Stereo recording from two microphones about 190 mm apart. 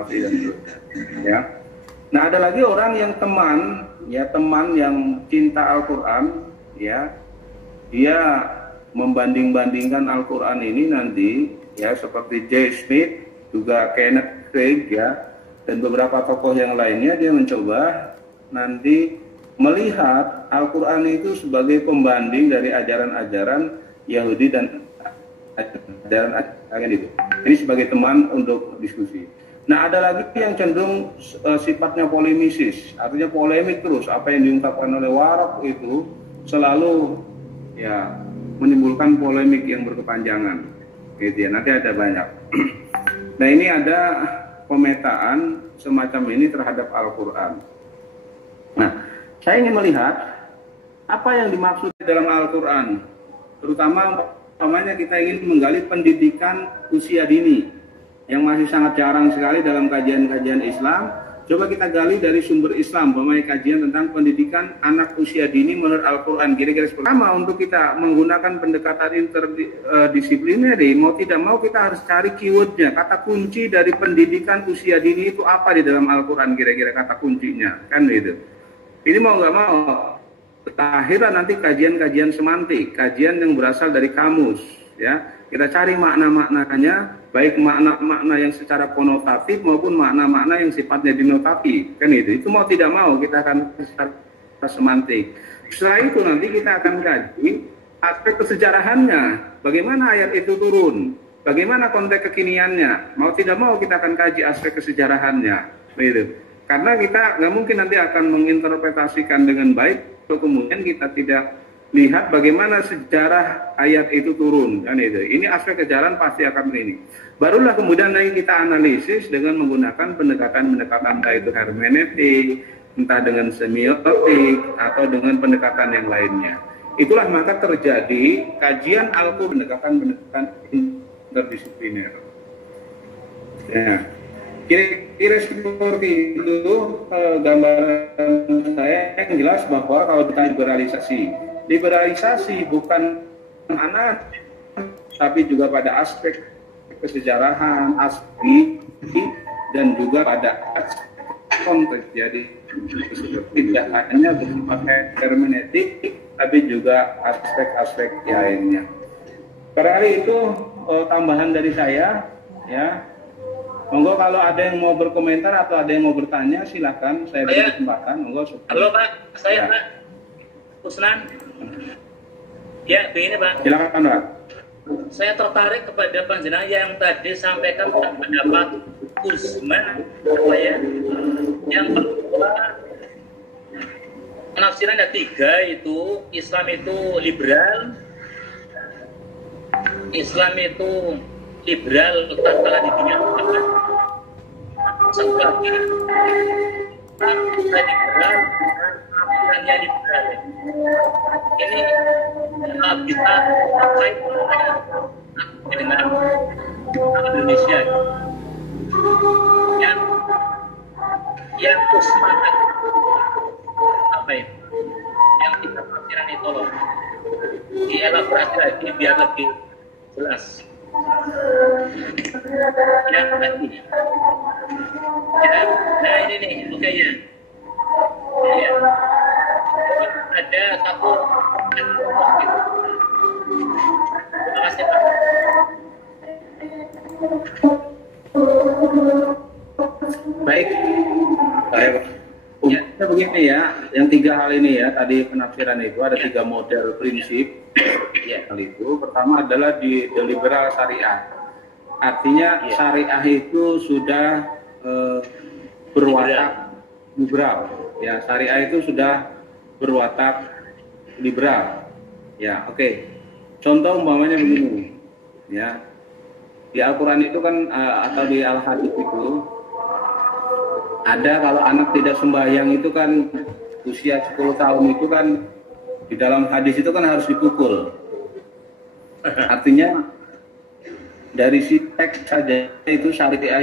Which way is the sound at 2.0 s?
40° right (ahead or behind).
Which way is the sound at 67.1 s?
55° right (ahead or behind).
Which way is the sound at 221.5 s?
30° right (ahead or behind).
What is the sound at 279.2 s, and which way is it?
Speech, 40° right (ahead or behind).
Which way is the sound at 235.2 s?
50° right (ahead or behind).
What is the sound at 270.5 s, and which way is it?
A man's voice, 30° right (ahead or behind).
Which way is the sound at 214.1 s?
30° right (ahead or behind).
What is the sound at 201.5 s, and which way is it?
Speech, 30° right (ahead or behind).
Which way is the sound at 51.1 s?
40° right (ahead or behind).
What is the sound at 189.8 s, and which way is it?
Speech, 30° right (ahead or behind).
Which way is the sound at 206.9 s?
30° right (ahead or behind).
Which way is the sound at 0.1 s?
40° right (ahead or behind).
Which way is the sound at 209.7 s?
30° right (ahead or behind).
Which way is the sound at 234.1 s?
50° right (ahead or behind).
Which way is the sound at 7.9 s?
40° right (ahead or behind).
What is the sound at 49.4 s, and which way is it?
A man's voice, 40° right (ahead or behind).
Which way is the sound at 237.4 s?
30° right (ahead or behind).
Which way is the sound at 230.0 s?
30° right (ahead or behind).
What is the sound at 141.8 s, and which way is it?
A man's voice, 30° right (ahead or behind).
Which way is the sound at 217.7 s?
30° right (ahead or behind).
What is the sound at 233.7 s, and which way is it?
Music, 30° right (ahead or behind).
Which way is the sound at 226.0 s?
30° right (ahead or behind).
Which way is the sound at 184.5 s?
30° right (ahead or behind).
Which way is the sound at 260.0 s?
30° right (ahead or behind).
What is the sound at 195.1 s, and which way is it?
Speech, 30° right (ahead or behind).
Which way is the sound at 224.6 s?
30° right (ahead or behind).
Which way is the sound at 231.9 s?
50° right (ahead or behind).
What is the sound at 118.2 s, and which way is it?
A man's voice, 45° right (ahead or behind).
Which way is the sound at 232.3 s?
30° right (ahead or behind).